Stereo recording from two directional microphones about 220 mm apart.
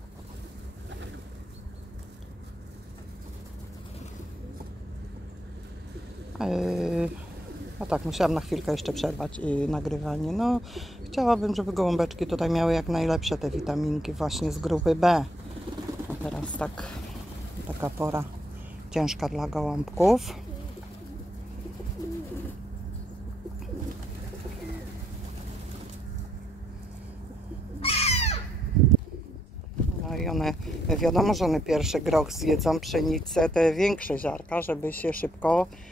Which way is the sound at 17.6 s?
10° right (ahead or behind).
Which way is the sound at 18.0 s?
10° right (ahead or behind).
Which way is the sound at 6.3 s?
Centre (ahead or behind).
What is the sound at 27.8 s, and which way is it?
Crow, 30° left (ahead or behind).